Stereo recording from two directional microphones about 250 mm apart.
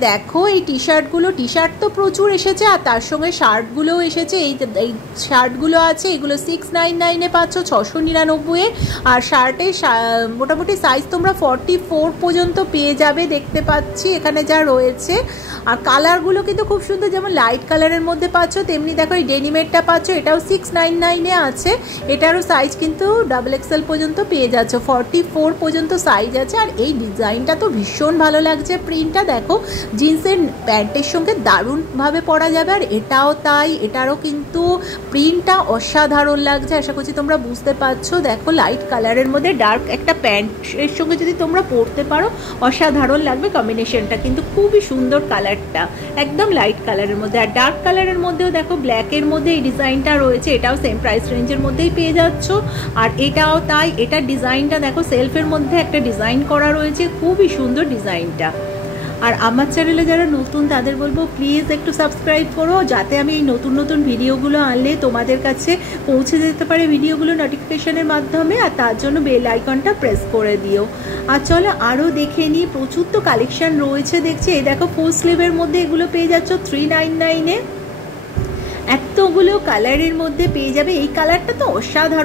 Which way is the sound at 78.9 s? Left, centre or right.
Centre.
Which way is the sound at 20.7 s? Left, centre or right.
Centre.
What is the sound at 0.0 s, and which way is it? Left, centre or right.
A woman's voice, centre.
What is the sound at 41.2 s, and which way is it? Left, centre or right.
A woman's voice, centre.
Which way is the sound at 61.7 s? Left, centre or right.
Centre.